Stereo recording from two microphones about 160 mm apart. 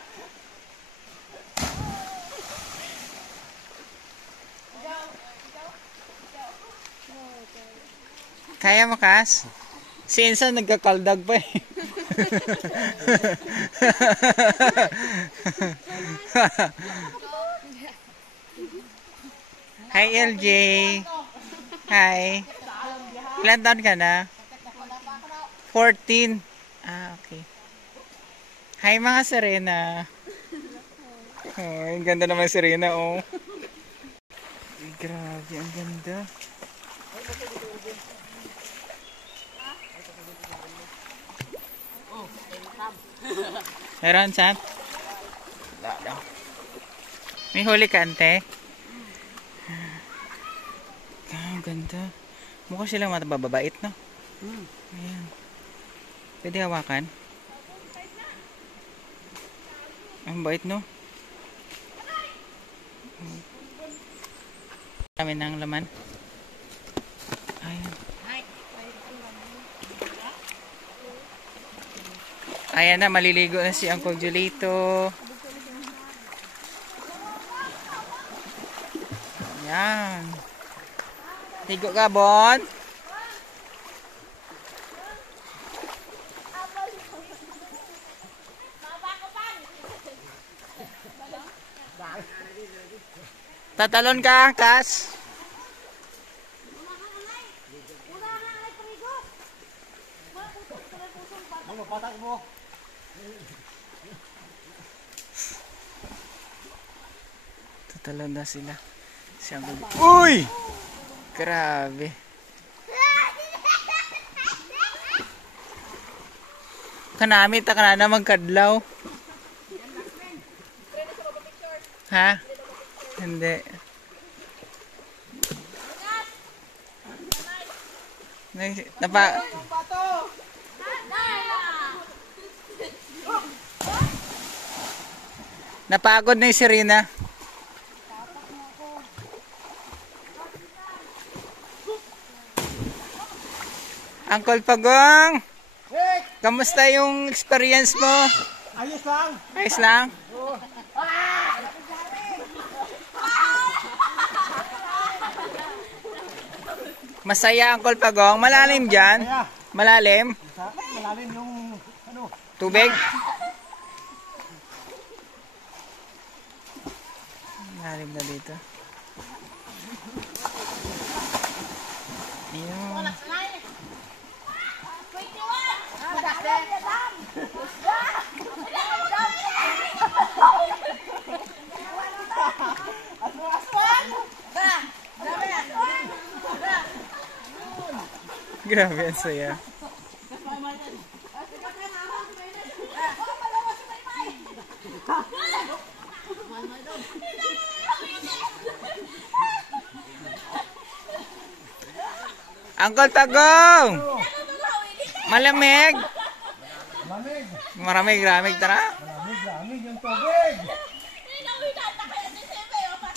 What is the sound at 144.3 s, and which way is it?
Speech, 20° right (ahead or behind).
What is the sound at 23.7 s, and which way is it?
Speech, 15° right (ahead or behind).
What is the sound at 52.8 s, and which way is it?
Speech, 10° right (ahead or behind).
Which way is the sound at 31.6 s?
10° right (ahead or behind).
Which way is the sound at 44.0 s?
40° right (ahead or behind).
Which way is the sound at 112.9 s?
60° left (ahead or behind).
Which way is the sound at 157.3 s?
10° right (ahead or behind).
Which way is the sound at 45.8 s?
10° right (ahead or behind).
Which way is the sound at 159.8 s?
25° right (ahead or behind).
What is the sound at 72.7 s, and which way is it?
Speech, 10° right (ahead or behind).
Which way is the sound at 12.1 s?
25° right (ahead or behind).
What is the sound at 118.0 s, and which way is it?
Speech, 10° left (ahead or behind).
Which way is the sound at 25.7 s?
25° right (ahead or behind).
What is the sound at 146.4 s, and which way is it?
Speech, 15° right (ahead or behind).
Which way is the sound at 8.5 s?
25° right (ahead or behind).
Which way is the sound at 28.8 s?
20° right (ahead or behind).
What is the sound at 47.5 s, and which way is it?
Speech, 5° right (ahead or behind).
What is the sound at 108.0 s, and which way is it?
Speech, 10° right (ahead or behind).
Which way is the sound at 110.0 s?
15° right (ahead or behind).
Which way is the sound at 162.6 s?
5° right (ahead or behind).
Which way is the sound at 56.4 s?
10° right (ahead or behind).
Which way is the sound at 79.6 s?
10° right (ahead or behind).